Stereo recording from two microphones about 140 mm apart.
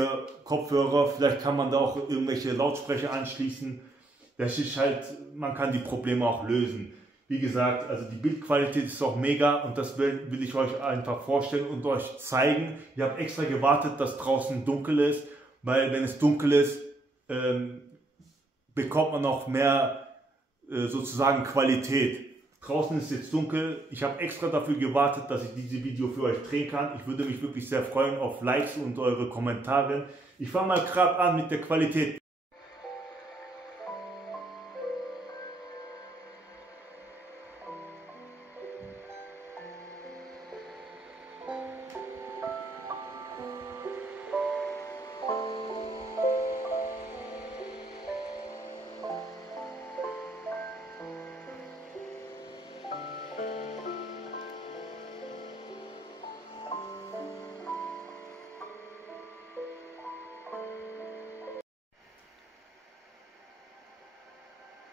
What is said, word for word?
Kopfhörer, vielleicht kann man da auch irgendwelche Lautsprecher anschließen. Das ist halt, man kann die Probleme auch lösen. Wie gesagt, also die Bildqualität ist auch mega und das will, will ich euch einfach vorstellen und euch zeigen. Ich habe extra gewartet, dass draußen dunkel ist, weil wenn es dunkel ist, ähm, bekommt man auch mehr äh, sozusagen Qualität. Draußen ist jetzt dunkel. Ich habe extra dafür gewartet, dass ich dieses Video für euch drehen kann. Ich würde mich wirklich sehr freuen auf Likes und eure Kommentare. Ich fange mal gerade an mit der Qualität.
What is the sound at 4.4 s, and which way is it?
A man's voice, 10° right (ahead or behind).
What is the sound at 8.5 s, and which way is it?
A man's voice, 10° right (ahead or behind).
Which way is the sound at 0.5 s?
25° right (ahead or behind).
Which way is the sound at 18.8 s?
15° right (ahead or behind).